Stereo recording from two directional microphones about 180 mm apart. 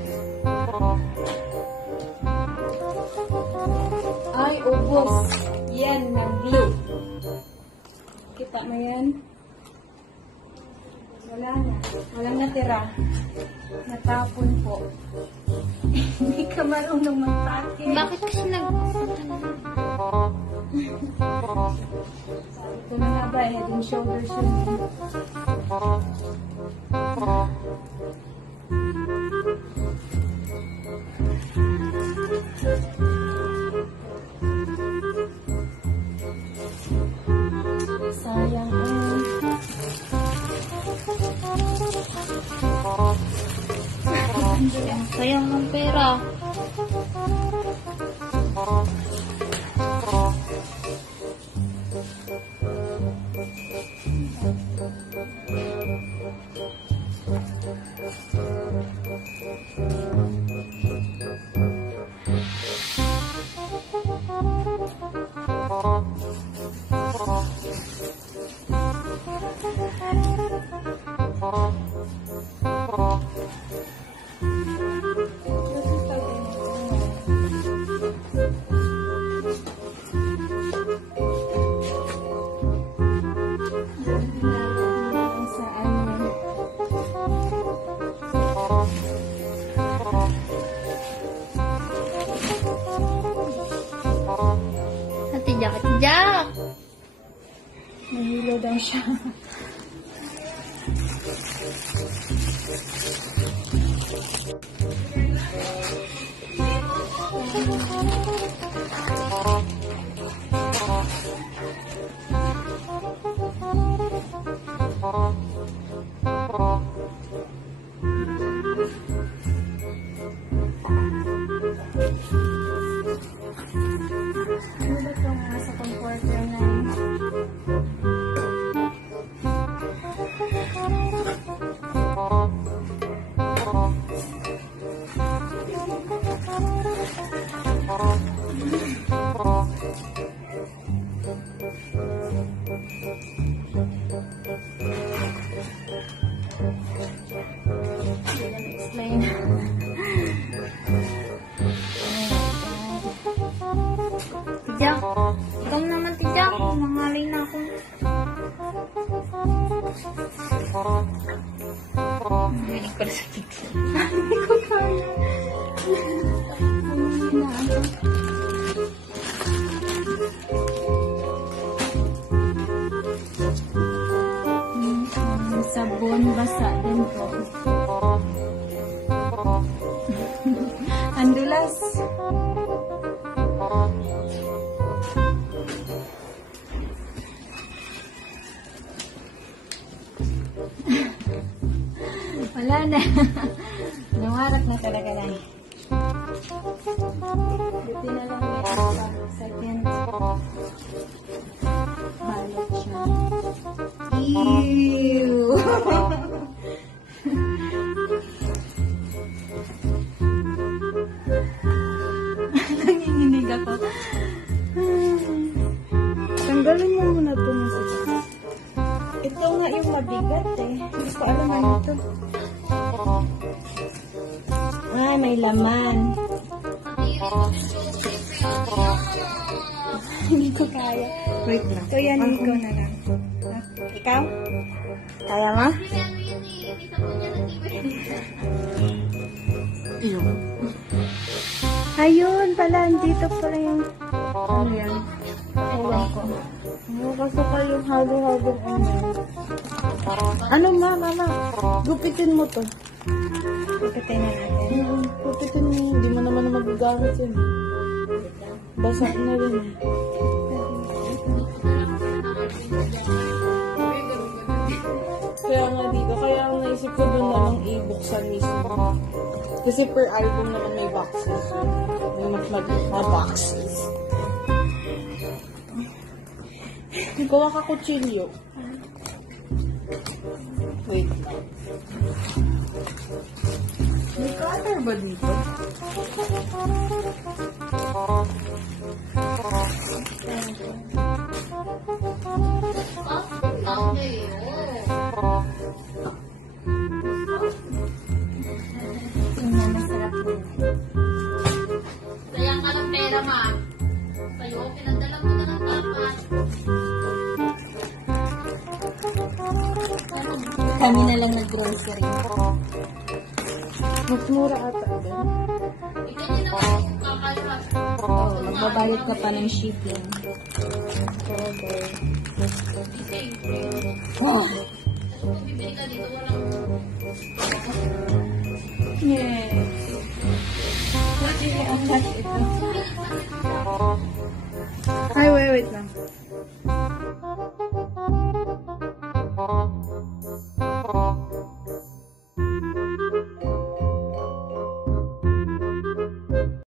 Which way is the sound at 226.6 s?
Centre (ahead or behind).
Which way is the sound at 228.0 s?
10° left (ahead or behind).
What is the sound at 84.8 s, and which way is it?
Music, centre (ahead or behind).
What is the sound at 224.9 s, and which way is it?
Music, 40° left (ahead or behind).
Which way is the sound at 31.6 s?
Centre (ahead or behind).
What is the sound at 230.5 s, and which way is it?
Music, 45° left (ahead or behind).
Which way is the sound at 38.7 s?
Centre (ahead or behind).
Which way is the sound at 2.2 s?
Centre (ahead or behind).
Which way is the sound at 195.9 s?
Centre (ahead or behind).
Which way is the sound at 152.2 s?
Centre (ahead or behind).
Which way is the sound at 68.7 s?
Centre (ahead or behind).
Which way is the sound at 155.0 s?
Centre (ahead or behind).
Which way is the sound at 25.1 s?
Centre (ahead or behind).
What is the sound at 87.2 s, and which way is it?
Music, centre (ahead or behind).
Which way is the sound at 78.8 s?
Centre (ahead or behind).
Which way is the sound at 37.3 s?
Centre (ahead or behind).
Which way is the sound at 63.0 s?
Centre (ahead or behind).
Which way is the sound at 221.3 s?
Centre (ahead or behind).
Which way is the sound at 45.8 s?
Centre (ahead or behind).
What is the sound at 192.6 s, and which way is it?
Music, centre (ahead or behind).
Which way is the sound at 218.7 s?
Centre (ahead or behind).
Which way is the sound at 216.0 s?
Centre (ahead or behind).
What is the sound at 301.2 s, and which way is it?
Music, centre (ahead or behind).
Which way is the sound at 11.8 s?
30° left (ahead or behind).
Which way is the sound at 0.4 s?
Centre (ahead or behind).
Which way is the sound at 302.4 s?
20° left (ahead or behind).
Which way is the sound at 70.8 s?
Centre (ahead or behind).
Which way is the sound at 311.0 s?
25° left (ahead or behind).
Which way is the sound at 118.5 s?
Centre (ahead or behind).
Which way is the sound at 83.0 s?
Centre (ahead or behind).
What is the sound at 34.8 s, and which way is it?
Music, centre (ahead or behind).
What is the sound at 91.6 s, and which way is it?
Music, centre (ahead or behind).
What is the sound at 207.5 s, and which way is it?
Music, centre (ahead or behind).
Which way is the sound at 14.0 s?
Centre (ahead or behind).